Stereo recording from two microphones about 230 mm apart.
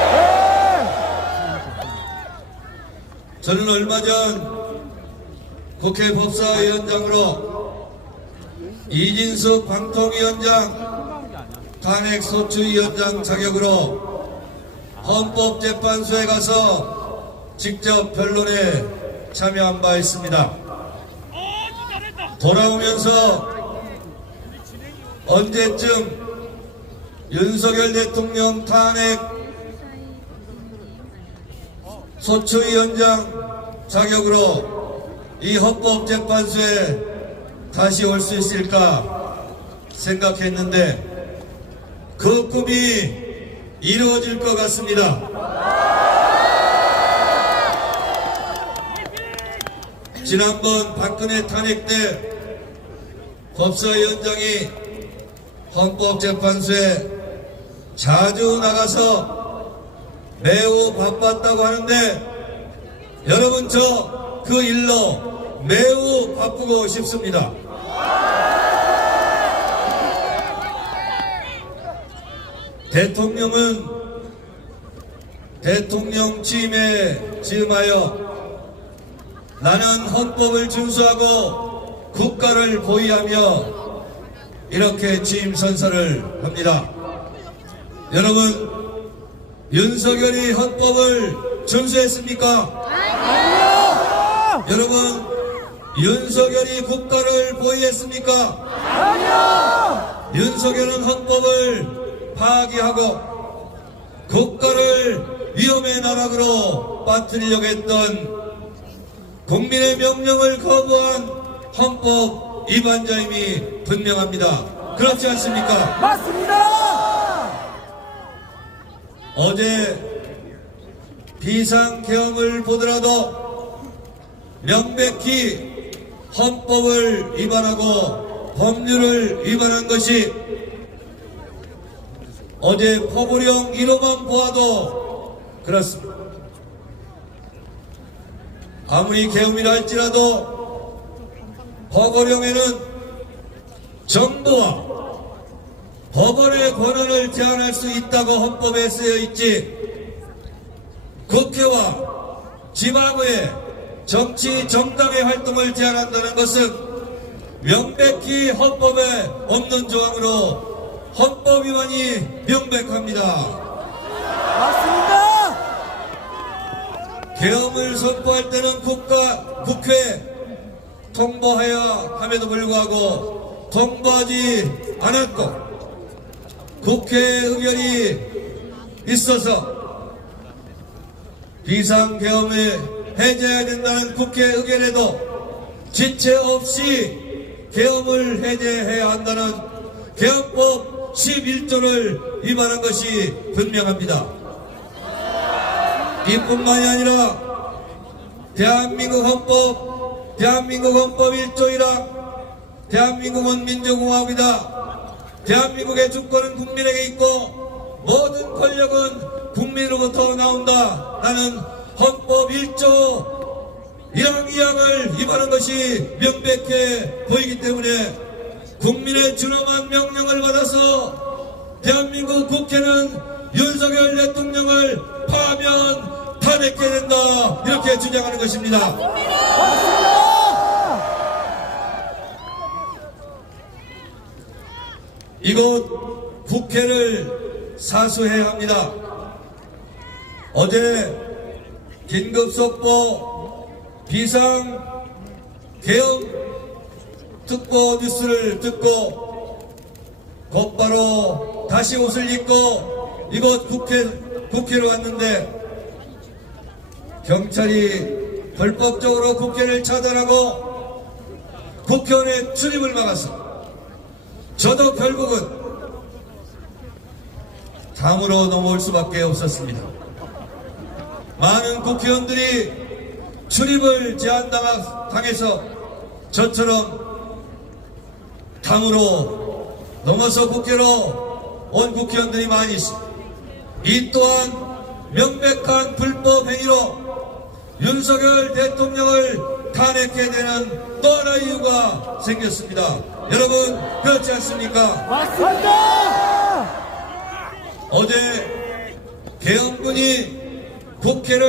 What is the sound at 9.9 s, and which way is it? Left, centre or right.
A man's voice, right.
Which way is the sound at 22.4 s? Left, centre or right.
Right.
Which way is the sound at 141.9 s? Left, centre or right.
Right.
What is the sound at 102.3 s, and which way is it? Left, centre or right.
A man's voice, right.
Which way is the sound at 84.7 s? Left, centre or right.
Right.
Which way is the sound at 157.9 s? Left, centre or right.
Right.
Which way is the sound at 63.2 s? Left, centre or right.
Right.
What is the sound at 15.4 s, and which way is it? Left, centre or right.
A man's voice, right.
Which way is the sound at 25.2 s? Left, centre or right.
Right.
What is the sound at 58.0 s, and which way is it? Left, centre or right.
A man's voice, right.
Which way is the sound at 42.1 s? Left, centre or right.
Right.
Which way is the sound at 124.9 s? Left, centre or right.
Right.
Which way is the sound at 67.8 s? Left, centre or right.
Centre.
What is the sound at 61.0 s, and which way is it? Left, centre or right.
A man's voice, right.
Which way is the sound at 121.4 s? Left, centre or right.
Right.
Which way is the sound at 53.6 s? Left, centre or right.
Right.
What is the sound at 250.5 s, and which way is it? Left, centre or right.
A man's voice, right.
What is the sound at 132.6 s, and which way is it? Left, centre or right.
A man's voice, right.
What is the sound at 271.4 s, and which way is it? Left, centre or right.
A man's voice, right.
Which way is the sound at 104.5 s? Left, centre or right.
Right.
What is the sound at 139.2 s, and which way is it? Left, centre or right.
A man's voice, right.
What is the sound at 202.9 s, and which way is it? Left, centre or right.
A man's voice, right.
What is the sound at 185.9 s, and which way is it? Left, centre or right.
A man's voice, right.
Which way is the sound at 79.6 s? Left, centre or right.
Right.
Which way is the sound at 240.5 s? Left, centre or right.
Right.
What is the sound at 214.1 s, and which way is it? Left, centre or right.
A man's voice, right.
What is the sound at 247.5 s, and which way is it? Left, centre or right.
A man's voice, right.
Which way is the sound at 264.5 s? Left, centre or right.
Right.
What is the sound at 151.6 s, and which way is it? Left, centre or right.
A man's voice, left.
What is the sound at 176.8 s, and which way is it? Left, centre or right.
A man's voice, right.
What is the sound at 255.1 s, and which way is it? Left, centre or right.
A man's voice, right.